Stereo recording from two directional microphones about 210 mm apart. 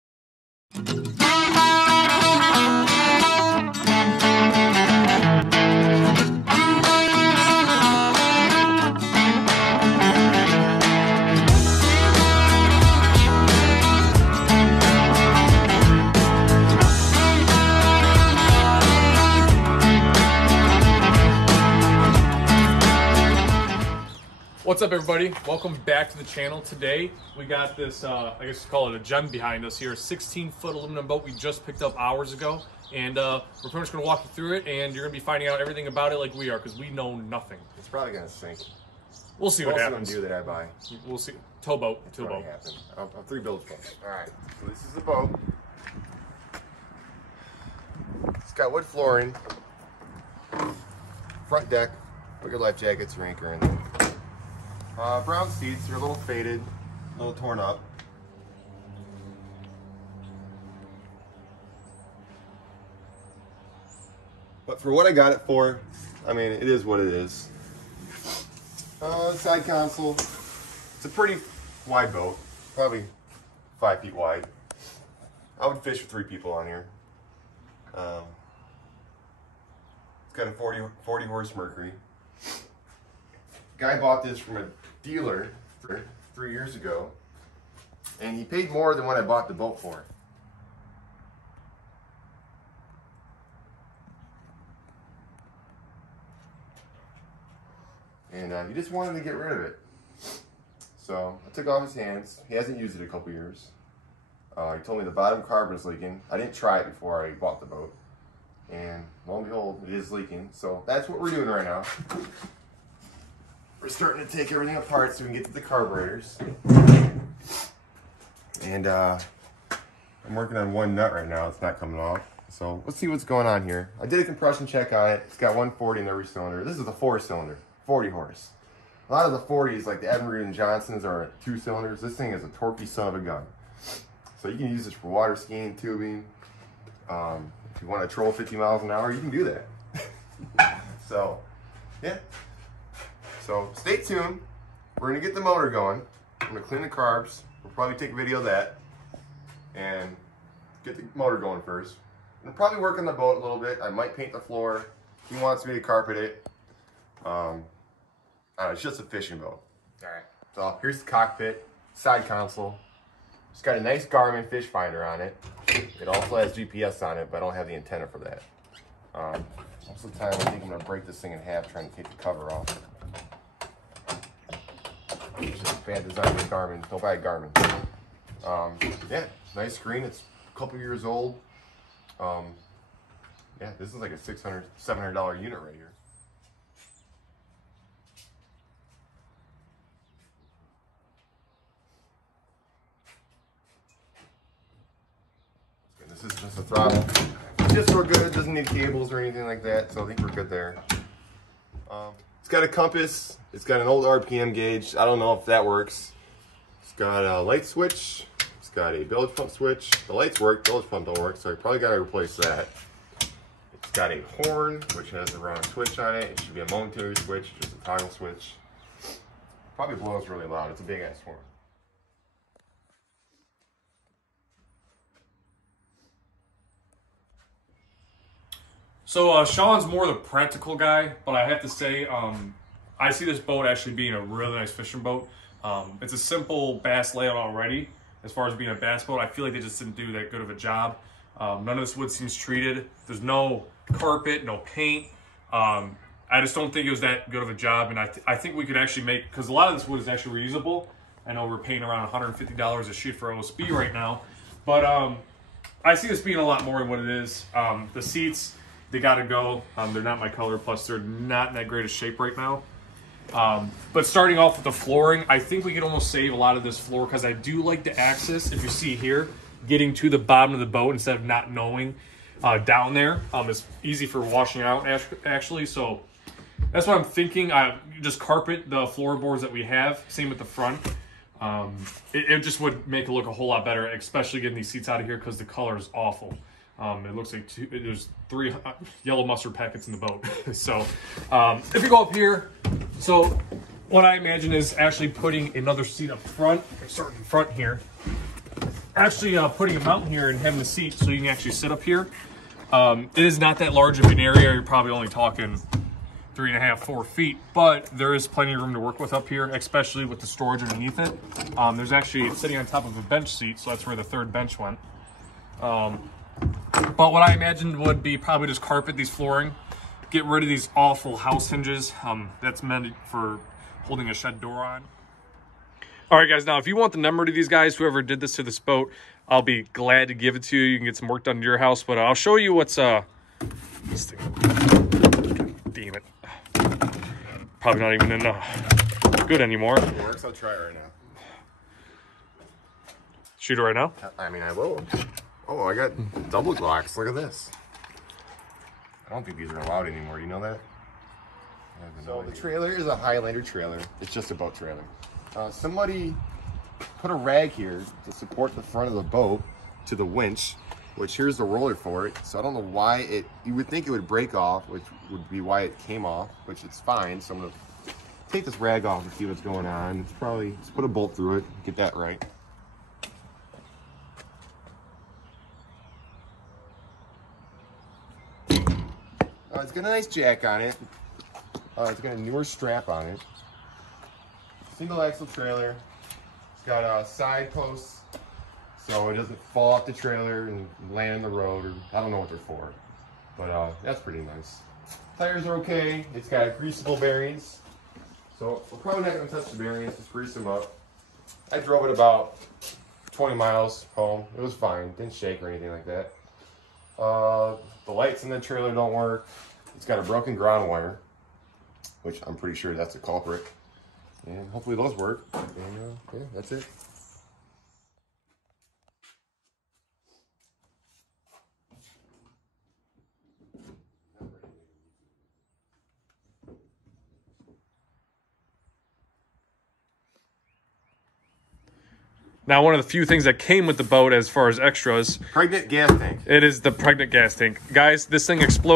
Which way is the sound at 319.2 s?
Centre (ahead or behind).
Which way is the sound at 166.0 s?
Centre (ahead or behind).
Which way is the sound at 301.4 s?
Centre (ahead or behind).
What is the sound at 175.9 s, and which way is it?
Speech, centre (ahead or behind).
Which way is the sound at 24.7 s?
Centre (ahead or behind).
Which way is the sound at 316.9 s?
10° right (ahead or behind).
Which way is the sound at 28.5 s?
Centre (ahead or behind).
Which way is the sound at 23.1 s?
Centre (ahead or behind).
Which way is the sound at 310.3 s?
20° right (ahead or behind).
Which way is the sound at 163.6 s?
Centre (ahead or behind).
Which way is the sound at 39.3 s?
Centre (ahead or behind).